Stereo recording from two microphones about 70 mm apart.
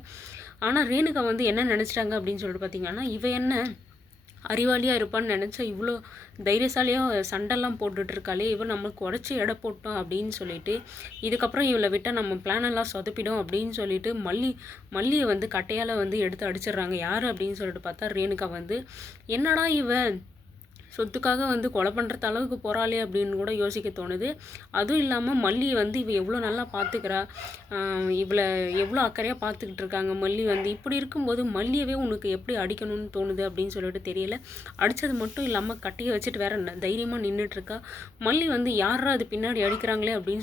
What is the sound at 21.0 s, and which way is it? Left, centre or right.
Speech, right.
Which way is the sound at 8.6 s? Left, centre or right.
Right.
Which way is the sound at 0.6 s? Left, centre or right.
Right.